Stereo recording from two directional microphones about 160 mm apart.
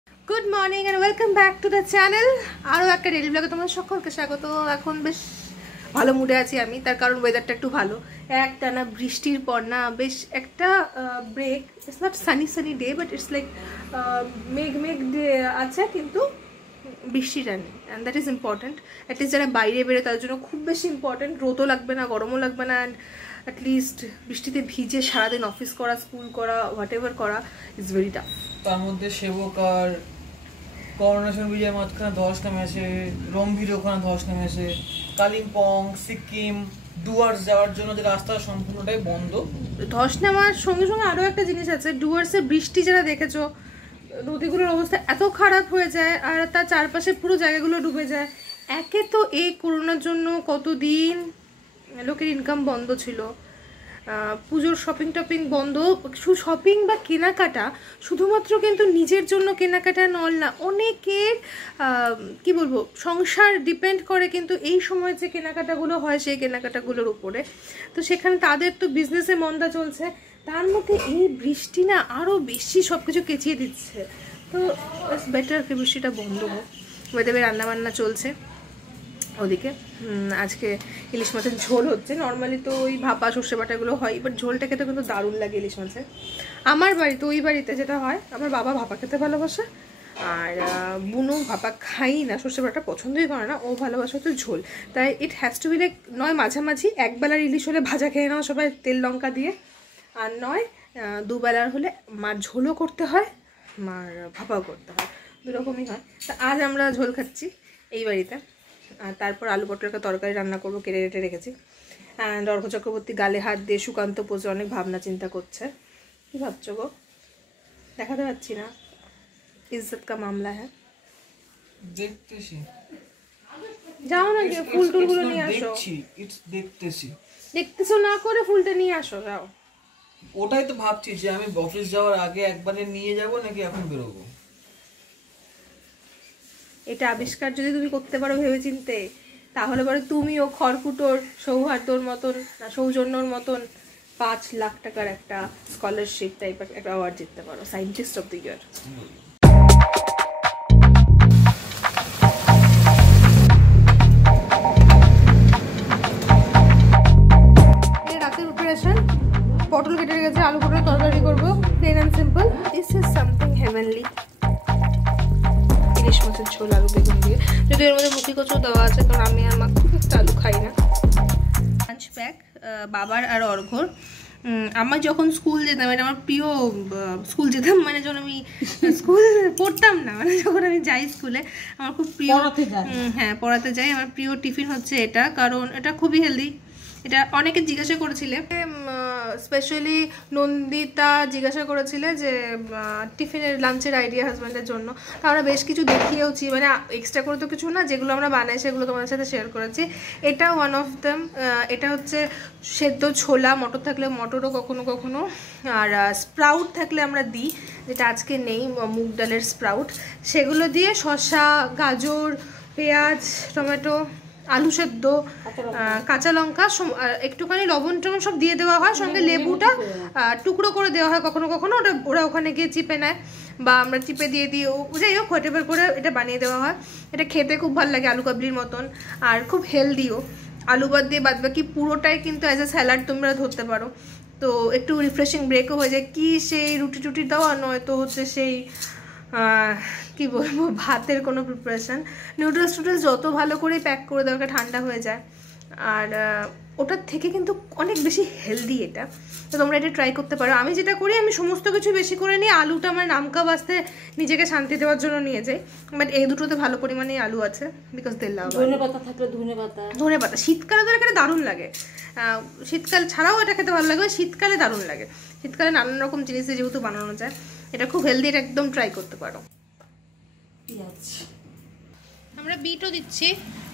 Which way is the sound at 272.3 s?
50° left (ahead or behind).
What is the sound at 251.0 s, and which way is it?
Speech, 15° right (ahead or behind).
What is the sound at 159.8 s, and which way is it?
Music, 10° right (ahead or behind).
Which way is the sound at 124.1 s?
5° right (ahead or behind).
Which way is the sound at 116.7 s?
Centre (ahead or behind).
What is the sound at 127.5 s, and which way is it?
Speech, 5° right (ahead or behind).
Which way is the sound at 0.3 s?
5° right (ahead or behind).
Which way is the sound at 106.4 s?
10° right (ahead or behind).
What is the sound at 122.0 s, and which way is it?
Speech, 90° right.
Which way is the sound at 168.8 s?
Centre (ahead or behind).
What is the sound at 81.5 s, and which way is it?
A woman's voice, 15° right (ahead or behind).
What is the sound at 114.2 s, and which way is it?
Speech, centre (ahead or behind).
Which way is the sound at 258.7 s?
40° right (ahead or behind).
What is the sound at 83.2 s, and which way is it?
A woman's voice, 5° right (ahead or behind).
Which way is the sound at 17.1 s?
5° right (ahead or behind).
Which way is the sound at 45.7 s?
10° right (ahead or behind).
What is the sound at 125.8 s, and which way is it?
Speech, 90° right.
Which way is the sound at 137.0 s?
5° right (ahead or behind).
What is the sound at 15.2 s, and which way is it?
A woman's voice, 20° right (ahead or behind).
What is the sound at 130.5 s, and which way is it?
Speech, 90° right.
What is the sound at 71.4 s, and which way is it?
Speech, 5° right (ahead or behind).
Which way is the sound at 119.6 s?
5° left (ahead or behind).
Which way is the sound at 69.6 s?
15° right (ahead or behind).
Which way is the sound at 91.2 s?
Centre (ahead or behind).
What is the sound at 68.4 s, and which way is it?
Speech, centre (ahead or behind).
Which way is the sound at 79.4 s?
10° right (ahead or behind).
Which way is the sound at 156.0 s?
Centre (ahead or behind).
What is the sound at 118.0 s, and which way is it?
Speech, centre (ahead or behind).